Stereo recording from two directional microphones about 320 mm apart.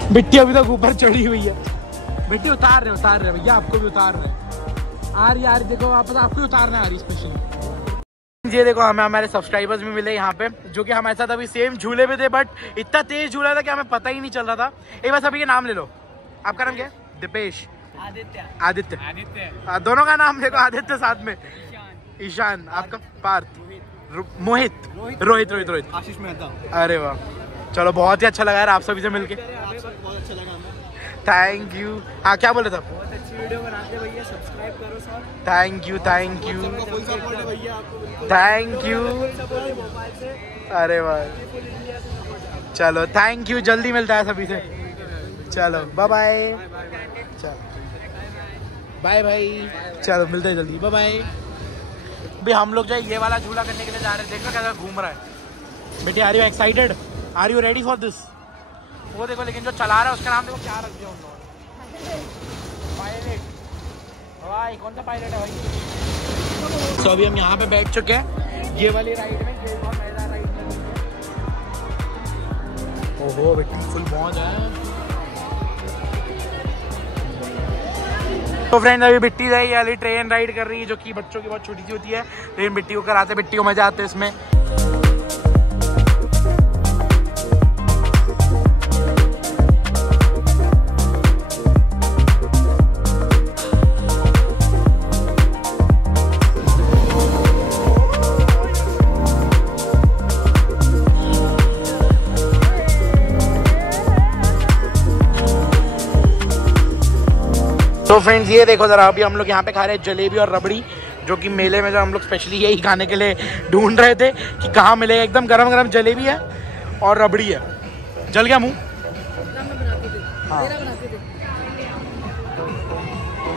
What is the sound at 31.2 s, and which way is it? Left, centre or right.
Speech, centre.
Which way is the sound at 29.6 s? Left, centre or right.
Right.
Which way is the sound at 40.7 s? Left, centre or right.
Centre.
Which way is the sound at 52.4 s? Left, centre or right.
Centre.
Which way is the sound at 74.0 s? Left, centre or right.
Centre.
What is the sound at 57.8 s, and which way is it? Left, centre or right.
A man's voice, right.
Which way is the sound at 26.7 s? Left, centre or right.
Centre.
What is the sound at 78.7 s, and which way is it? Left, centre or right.
Speech, centre.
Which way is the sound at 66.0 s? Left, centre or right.
Centre.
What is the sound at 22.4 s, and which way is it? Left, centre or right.
A man's voice, centre.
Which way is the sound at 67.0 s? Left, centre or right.
Centre.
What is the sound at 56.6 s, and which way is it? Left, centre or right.
A man's voice, right.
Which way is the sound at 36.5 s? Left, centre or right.
Right.